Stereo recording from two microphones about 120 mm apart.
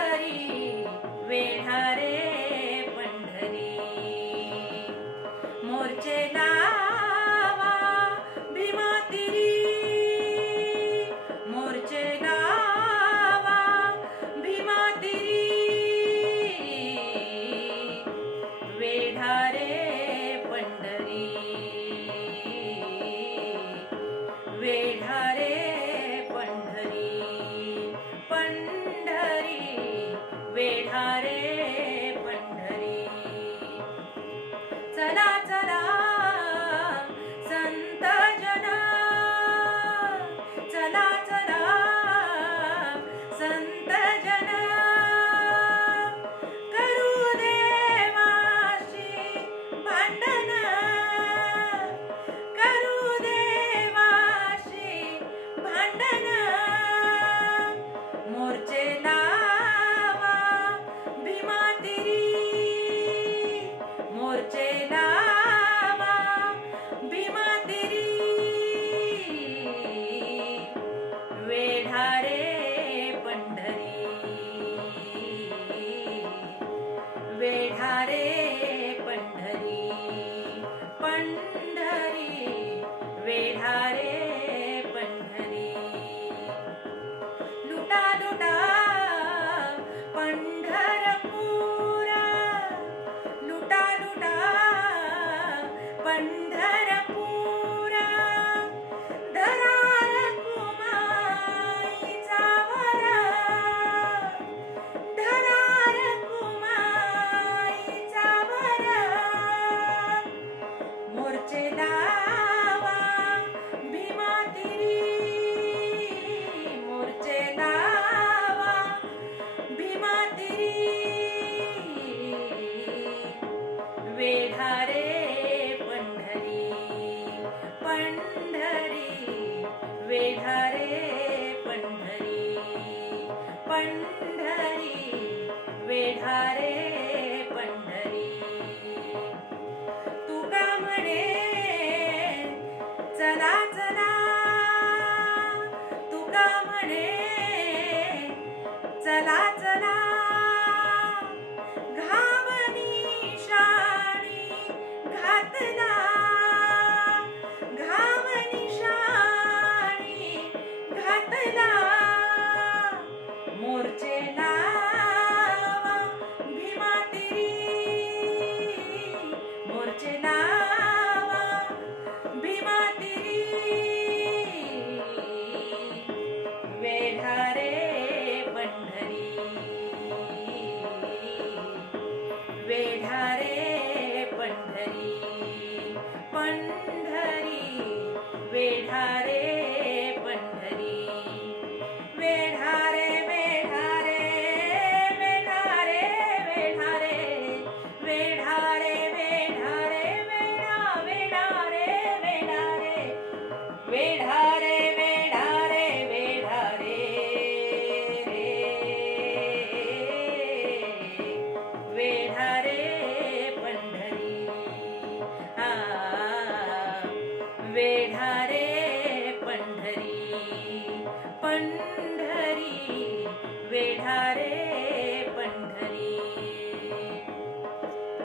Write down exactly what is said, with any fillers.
वेढा रे पंढरी मोर्चे लावा भीमा तिरी मोर्चे लावा भीमा तिरी वेढा रे पंढरी वेढा रे पंढरी पंढरी वेढा रे पंढरी चला चला संत जन चला चला संत जन करू देवाशी भांडण करू देवाशी भांडण मोर्चे मोर्चे लावा भीमा तिरी वेढा रे पंढरी वेढा रे पंढरी पंढरी वेढा रे पंढरी लुटा लुटा पंढरपुरा धरा रखुमाईचा वरा धरा रखुमाईचा वरा मोर्चे लावा भीमा तिरी मोर्चे लावा भीमा तिरी वेढा रे पंढरी वेढा रे पंढरी पंढरी वेढा रे पंढरी तुका म्हणे चला चला तुका म्हणे चला चला घामनी शाणी घातला मोर्चे लावा भीमा तिरी मोर्चे लावा भीमा तिरी वेढा रे पंढरी वेढा रे पंढरी पंढरी वेढा रे पंढरी वेढा रे वेढा रे वेढा रे वेढा रे वेढा रे वेढा रे वेढा वेढा रे वेढा रे वेढा रे वेढा रे वेढा रे वेढा रे पंढरी आ वेढा रे पंढरी पंढरी वेढा रे पंढरी।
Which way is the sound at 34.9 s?
15° left (ahead or behind).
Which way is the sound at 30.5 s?
15° left (ahead or behind).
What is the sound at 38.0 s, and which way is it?
Music, 15° left (ahead or behind).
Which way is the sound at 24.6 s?
15° left (ahead or behind).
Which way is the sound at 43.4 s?
15° left (ahead or behind).